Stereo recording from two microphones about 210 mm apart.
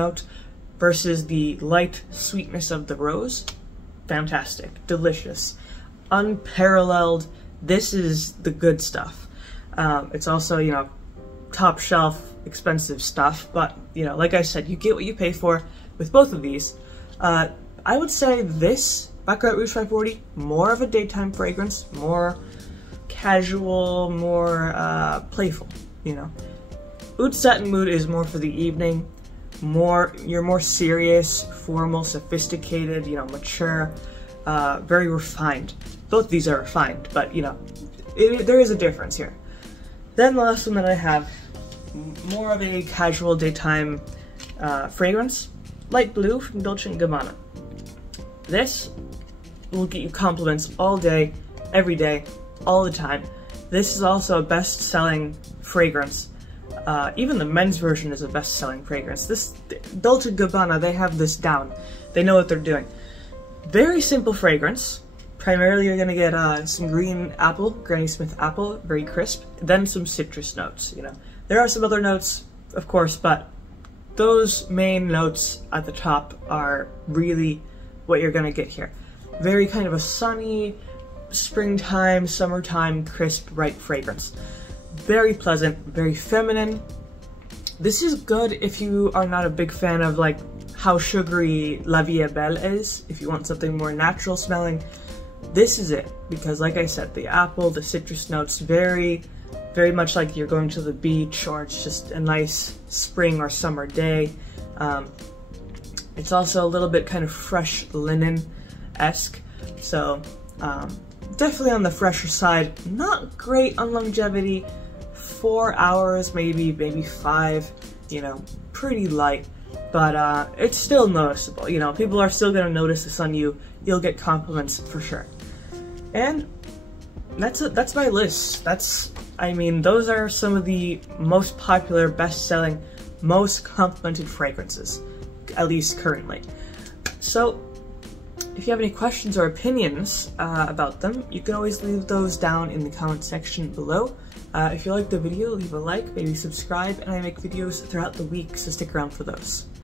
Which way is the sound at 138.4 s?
10° left (ahead or behind).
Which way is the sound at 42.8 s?
10° left (ahead or behind).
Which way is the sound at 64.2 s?
5° left (ahead or behind).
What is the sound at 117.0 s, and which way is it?
Speech, 15° left (ahead or behind).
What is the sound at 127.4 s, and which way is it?
Speech, 10° left (ahead or behind).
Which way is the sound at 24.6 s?
10° left (ahead or behind).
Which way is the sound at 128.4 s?
15° left (ahead or behind).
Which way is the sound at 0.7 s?
5° left (ahead or behind).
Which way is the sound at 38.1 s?
10° left (ahead or behind).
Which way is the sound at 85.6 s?
10° left (ahead or behind).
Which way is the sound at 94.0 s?
10° left (ahead or behind).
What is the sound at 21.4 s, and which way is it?
Speech, 10° left (ahead or behind).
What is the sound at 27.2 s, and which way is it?
Speech, 5° left (ahead or behind).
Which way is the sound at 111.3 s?
10° left (ahead or behind).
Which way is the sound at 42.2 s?
25° left (ahead or behind).